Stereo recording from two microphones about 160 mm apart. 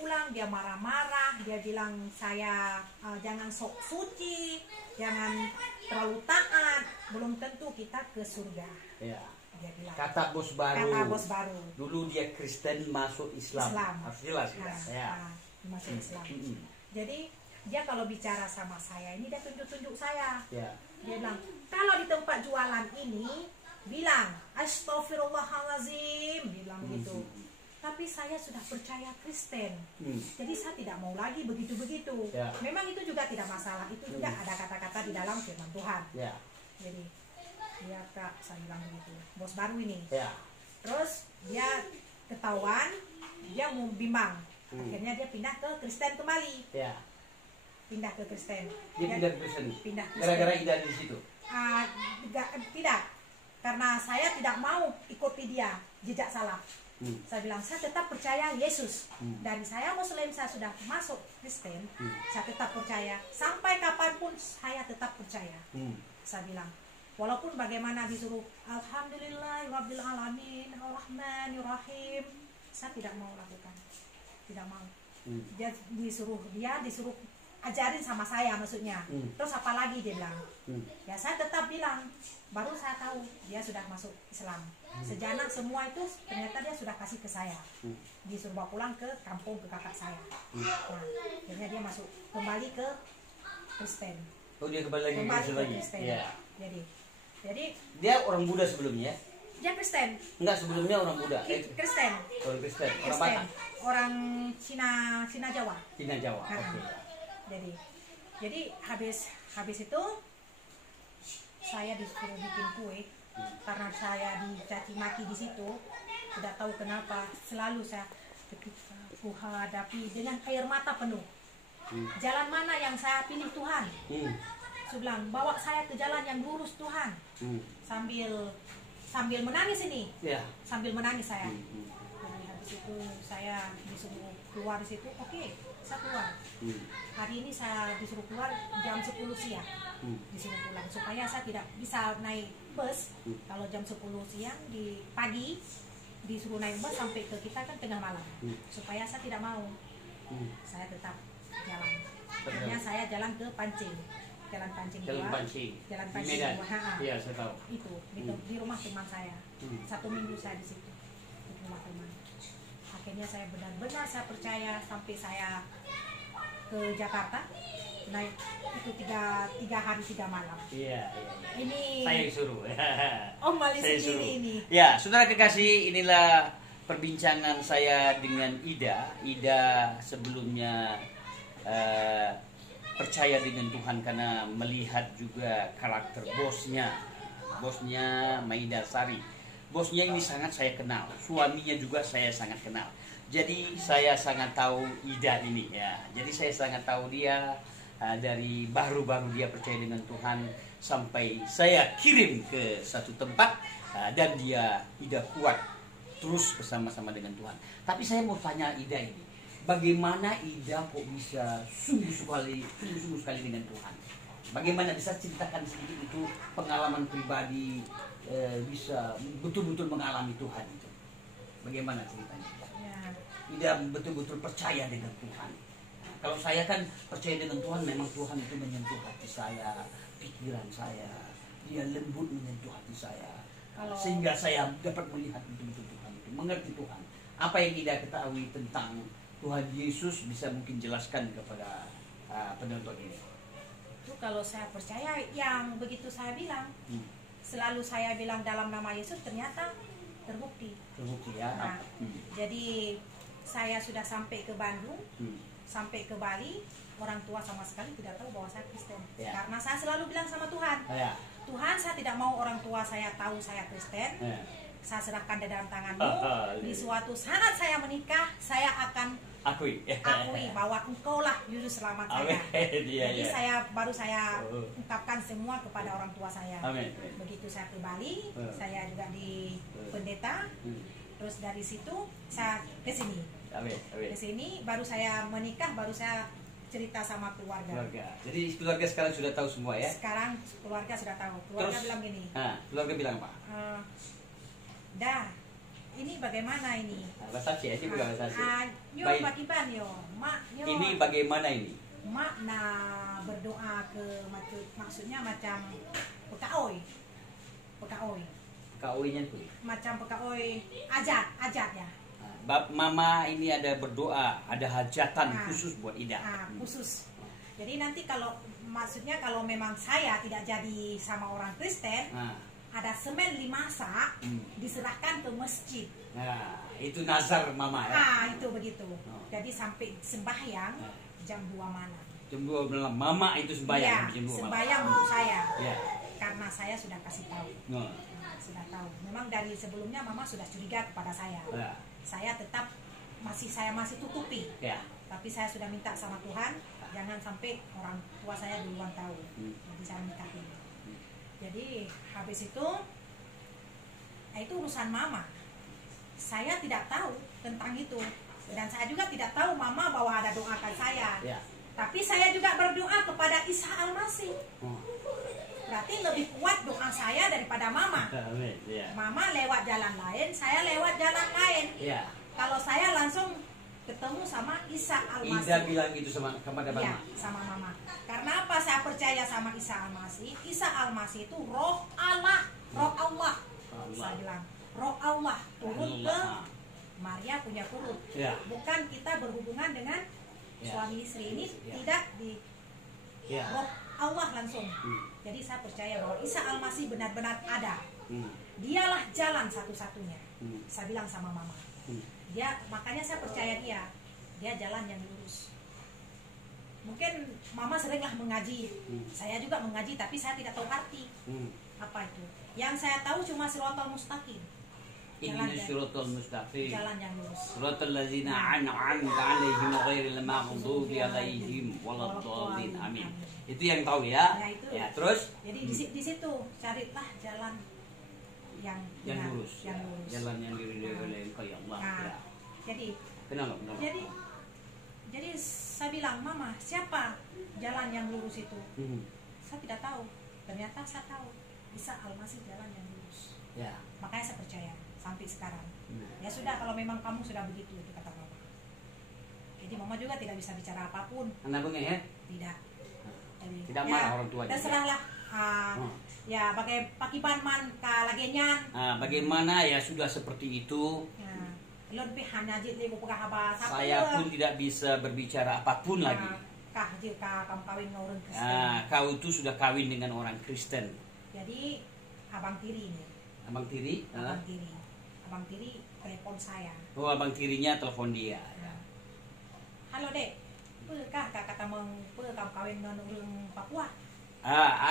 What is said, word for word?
pulang dia marah-marah, dia bilang saya uh, jangan sok suci, jangan terlalu taat, belum tentu kita ke surga. Ya. Dia bilang. Kata bos baru. Kata bos baru. Dulu dia Kristen masuk Islam. Islam. Harus jelas nah, ya. Nah, masuk Islam. Mm-hmm. Jadi dia kalau bicara sama saya ini dia tunjuk-tunjuk saya. Ya. Dia bilang kalau di tempat jualan ini bilang astagfirullahalazim, bilang mm-hmm. gitu. Tapi saya sudah percaya Kristen, hmm. jadi saya tidak mau lagi begitu-begitu. Ya. Memang itu juga tidak masalah, itu juga hmm. ada kata-kata di dalam firman Tuhan. Ya. Jadi, ya kak, saya bilang begitu. Bos baru ini. Ya. Terus dia ketahuan, dia mau bimbang. Hmm. Akhirnya dia pindah ke Kristen kembali. Ya. Pindah ke Kristen. Dia, dia pindah ke Kristen. Pindah Kristen. Gara-gara tidak di situ. Uh, tidak, karena saya tidak mau ikuti dia jejak salah. Hmm. Saya bilang saya tetap percaya Yesus hmm. dan saya Muslim, saya sudah masuk Kristen, hmm. saya tetap percaya sampai kapanpun saya tetap percaya. Hmm. Saya bilang walaupun bagaimana disuruh Alhamdulillah Rabbil Alamin Ar-Rahmanir-Rahim, saya tidak mau lakukan, tidak mau. Hmm. Dia disuruh dia disuruh ajarin sama saya maksudnya. Hmm. Terus apa lagi dia bilang? Hmm. Ya saya tetap bilang. Baru saya tahu dia sudah masuk Islam. Hmm. Sejenak semua itu ternyata dia sudah kasih ke saya. Hmm. Disuruh bawa pulang ke kampung ke kakak saya. Hmm. Nah, akhirnya dia masuk kembali ke Kristen. Oh dia kembali lagi kembali ke Kristen. Ya. Jadi, jadi dia orang Buddha sebelumnya. Dia Kristen. Enggak, sebelumnya orang Buddha. Eh, Kristen. Orang Kristen. Orang Batak. Orang Cina, Cina Jawa. Cina Jawa. Oke. Okay. Jadi, jadi habis habis itu saya disuruh bikin kue hmm. karena saya dicaci maki di situ, tidak tahu kenapa selalu saya ketika aku hadapi dengan air mata penuh. Hmm. Jalan mana yang saya pilih Tuhan? Hmm. Saya bilang bawa saya ke jalan yang lurus Tuhan. Hmm. Sambil sambil menangis ini, yeah. sambil menangis saya. Hmm. Jadi habis itu saya disuruh keluar di situ, oke, okay, saya keluar. Hmm. Hari ini saya disuruh keluar jam sepuluh siang. Hmm. Disuruh pulang supaya saya tidak bisa naik bus. Hmm. Kalau jam sepuluh siang di pagi disuruh naik bus sampai ke kita kan tengah malam. Hmm. Supaya saya tidak mau. Hmm. Saya tetap jalan. Akhirnya saya jalan ke Pancing. Jalan Pancing Jalan dua. Pancing. Jalan Pancing dua. Iya, saya tahu. Itu di, hmm. di rumah teman saya. Hmm. Satu minggu saya di situ. Di rumah teman. Akhirnya saya benar-benar saya percaya sampai saya ke Jakarta. Naik itu tiga, tiga hari tiga malam. Iya, iya, iya. Ini saya suruh. Om Mali sendiri ini. Ya, saudara kekasih, inilah perbincangan saya dengan Ida. Ida sebelumnya uh, percaya dengan Tuhan karena melihat juga karakter bosnya, bosnya Maida Sari. Bosnya ini sangat saya kenal, suaminya juga saya sangat kenal. Jadi saya sangat tahu Ida ini ya. Jadi saya sangat tahu dia. Uh, dari baru-baru dia percaya dengan Tuhan sampai saya kirim ke satu tempat uh, dan dia Ida kuat terus bersama-sama dengan Tuhan. Tapi saya mau tanya Ida ini, bagaimana Ida kok bisa sungguh sekali, sungguh sekali dengan Tuhan? Bagaimana bisa ceritakan sedikit itu pengalaman pribadi uh, bisa betul-betul mengalami Tuhan itu? Bagaimana ceritanya? Ya. Ida betul-betul percaya dengan Tuhan. Kalau saya kan percaya dengan Tuhan, memang Tuhan itu menyentuh hati saya, pikiran saya, dia lembut menyentuh hati saya, kalau... sehingga saya dapat melihat betul-betul Tuhan itu, mengerti Tuhan. Apa yang Ida ketahui tentang Tuhan Yesus bisa mungkin jelaskan kepada uh, penonton ini? Itu kalau saya percaya yang begitu saya bilang, hmm. selalu saya bilang dalam nama Yesus ternyata terbukti. Terbukti ya. Nah, hmm. Jadi saya sudah sampai ke Bandung, hmm. sampai ke Bali, orang tua sama sekali tidak tahu bahwa saya Kristen. Ya. Karena saya selalu bilang sama Tuhan, ya. Tuhan saya tidak mau orang tua saya tahu saya Kristen. Ya. Saya serahkan di dalam tangan-Mu. Uh, uh, di suatu saat saya menikah, saya akan akui, akui bahwa Engkaulah juru selamat saya. Amen. Jadi yeah. saya baru saya uh. ungkapkan semua kepada orang tua saya. Amen. Begitu saya ke Bali, uh. saya juga di pendeta. Uh. Terus dari situ saya ke sini. Amen. Amen. Ke sini baru saya menikah, baru saya cerita sama keluarga. keluarga. Jadi keluarga sekarang sudah tahu semua ya? Sekarang keluarga sudah tahu. Keluarga Terus, bilang gini. Ha, keluarga bilang apa? Uh, dah, ini bagaimana ini? Bahasa Aceh, sih bukan bahasa Aceh. Yo, bagiban yo, mak yo. Ini bagaimana ini? Mak nak berdoa ke maksud, maksudnya macam pekaoi, pekaoi. Pekaoinya tu? Macam pekaoi ajat, ajat ya. Bab mama ini ada berdoa, ada hajatan nah, khusus buat Ida. Nah, khusus. Jadi nanti kalau maksudnya kalau memang saya tidak jadi sama orang Kristen. Nah. Ada semen lima sak hmm. diserahkan ke masjid. Nah, itu nazar mama ya. Nah, itu begitu. Oh. Jadi sampai sembahyang nah. jam dua malam. Jam dua malam mama itu sembahyang ya, jam dua sembahyang malam. Untuk saya. Ya. Karena saya sudah kasih tahu. Oh. Nah, sudah tahu. Memang dari sebelumnya mama sudah curiga kepada saya. Ya. Saya tetap masih saya masih tutupi. Ya. Tapi saya sudah minta sama Tuhan jangan sampai orang tua saya duluan tahu. Hmm. Jadi saya nikahin. Jadi habis itu, itu urusan mama. Saya tidak tahu tentang itu. Dan saya juga tidak tahu mama bahwa ada doakan saya. Ya. Tapi saya juga berdoa kepada Isa Al-Masih. Oh. Berarti lebih kuat doa saya daripada mama. Ya. Mama lewat jalan lain, saya lewat jalan lain. Ya. Kalau saya langsung ketemu sama Isa Al-Masih. Ida bilang gitu sama kepada mama. Ya, sama mama. Karena apa saya percaya sama Isa Al-Masih? Isa Al-Masih itu roh Allah, roh Allah. Allah. Saya bilang, roh Allah turun ke Maria punya perut. Ya. Bukan kita berhubungan dengan ya. suami istri ini ya. tidak di ya. roh Allah langsung. Hmm. Jadi saya percaya bahwa Isa Al-Masih benar-benar ada. Hmm. Dialah jalan satu-satunya. Hmm. Saya bilang sama mama. Hmm. Dia makanya saya percaya dia. Dia jalan yang lurus. Mungkin mama seringlah mengaji, hmm. saya juga mengaji, tapi saya tidak tahu arti hmm. apa itu. Yang saya tahu cuma Siratal Mustaqim. Ini Siratal Mustaqim. Jalan yang lurus. Siratal ladzina an'amta 'alaihim ghairil maghdubi 'alaihim waladdallin. Amin. Itu yang tahu ya. Ya, itu. Ya terus. Jadi hmm. di situ carilah jalan yang yang benar, lurus. Yang lurus. Jalan yang diridhoi oleh Allah. Nah, ya. Jadi. Kenapa? Kenapa? Jadi. Jadi saya bilang, mama, siapa jalan yang lurus itu? Hmm. Saya tidak tahu. Ternyata saya tahu. Isa Al-Masih jalan yang lurus. Ya. Makanya saya percaya sampai sekarang. Hmm. Ya sudah, kalau memang kamu sudah begitu, itu kata mama. Jadi mama juga tidak bisa bicara apapun. Anaknya ya? Tidak. Jadi, tidak marah ya, orang tua. Terserahlah. Uh, hmm. Ya, bagai pakiban man kalagenyan. Ah, bagaimana ya sudah seperti itu. Ya. Saya pun tidak bisa berbicara apapun nah, lagi. Kah jika kamu kawin dengan orang Kristen. Ah, kau itu sudah kawin dengan orang Kristen. Jadi abang tiri ini. Abang tiri? Abang ah. tiri. Abang tiri telepon saya. Oh, abang tirinya telepon dia. Ya. Halo dek, pekah kata meng pe kamu kawin dengan orang Papua? Ah.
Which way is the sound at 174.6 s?
15° left (ahead or behind).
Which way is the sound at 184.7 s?
20° left (ahead or behind).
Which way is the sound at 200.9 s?
20° left (ahead or behind).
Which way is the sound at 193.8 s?
15° left (ahead or behind).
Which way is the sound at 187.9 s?
20° left (ahead or behind).